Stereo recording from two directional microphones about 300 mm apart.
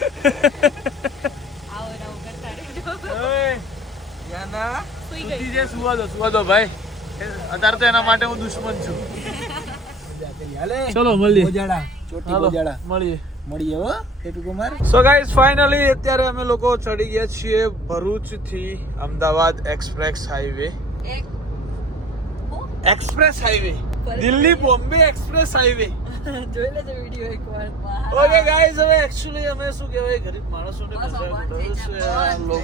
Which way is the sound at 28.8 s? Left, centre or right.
Centre.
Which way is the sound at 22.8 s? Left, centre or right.
Right.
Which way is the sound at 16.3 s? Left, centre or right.
Centre.